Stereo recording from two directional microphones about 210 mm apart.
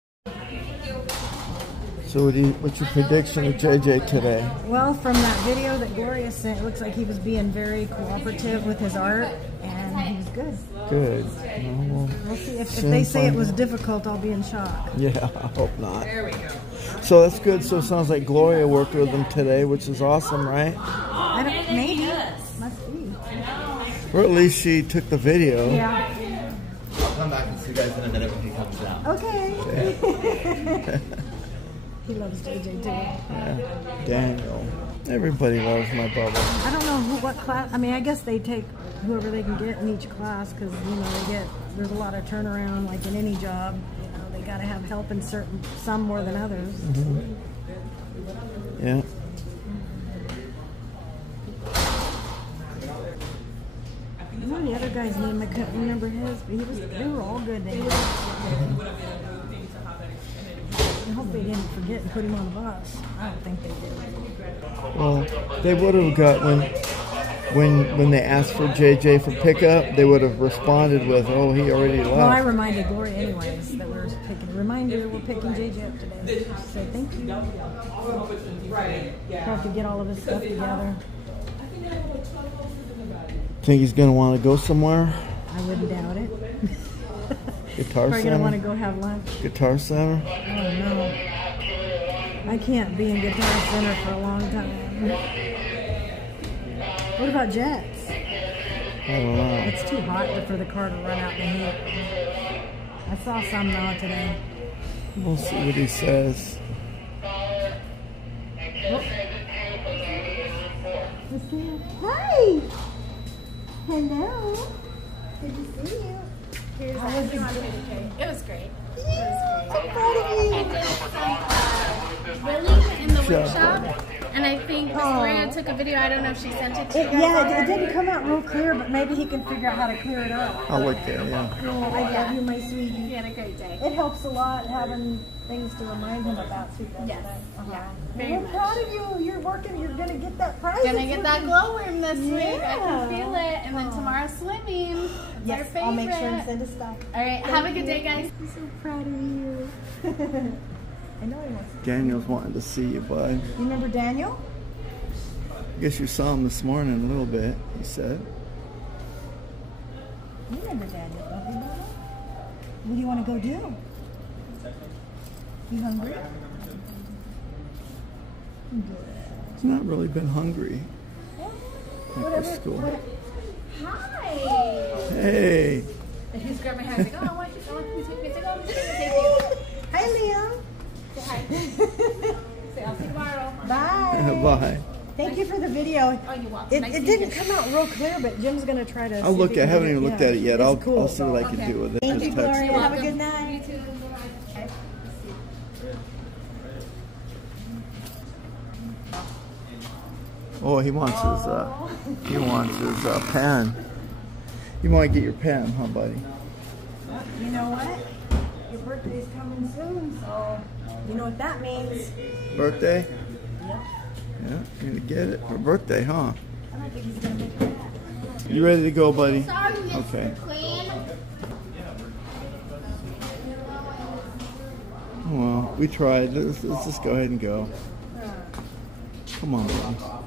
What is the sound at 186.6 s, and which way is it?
Speech, 50° left (ahead or behind).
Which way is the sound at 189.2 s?
40° right (ahead or behind).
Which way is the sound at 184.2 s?
45° right (ahead or behind).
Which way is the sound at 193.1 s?
45° left (ahead or behind).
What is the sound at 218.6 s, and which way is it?
Speech, 30° right (ahead or behind).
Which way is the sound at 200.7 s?
25° right (ahead or behind).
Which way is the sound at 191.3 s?
45° right (ahead or behind).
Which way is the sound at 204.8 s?
50° right (ahead or behind).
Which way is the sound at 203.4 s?
15° right (ahead or behind).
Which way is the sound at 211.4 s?
5° right (ahead or behind).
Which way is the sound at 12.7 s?
25° left (ahead or behind).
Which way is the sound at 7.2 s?
20° left (ahead or behind).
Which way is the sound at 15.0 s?
30° left (ahead or behind).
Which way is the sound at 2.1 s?
25° left (ahead or behind).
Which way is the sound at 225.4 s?
30° right (ahead or behind).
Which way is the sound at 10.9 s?
25° left (ahead or behind).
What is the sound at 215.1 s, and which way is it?
Speech, 60° left (ahead or behind).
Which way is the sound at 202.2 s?
5° right (ahead or behind).